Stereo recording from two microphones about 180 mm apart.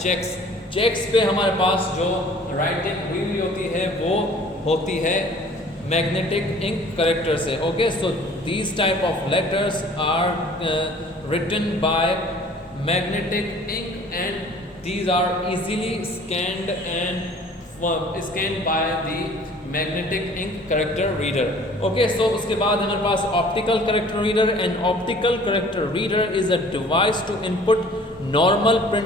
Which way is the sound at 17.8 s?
45° left (ahead or behind).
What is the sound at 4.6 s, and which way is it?
A man's voice, 40° left (ahead or behind).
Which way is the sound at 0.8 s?
25° left (ahead or behind).